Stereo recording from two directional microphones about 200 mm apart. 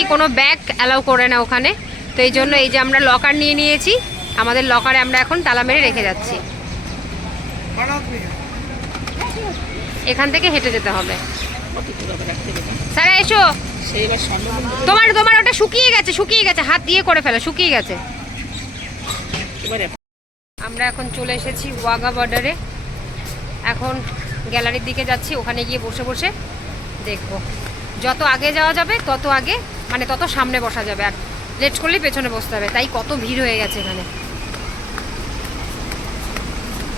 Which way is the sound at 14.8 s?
Centre (ahead or behind).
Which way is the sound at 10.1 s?
5° right (ahead or behind).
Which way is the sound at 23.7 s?
5° right (ahead or behind).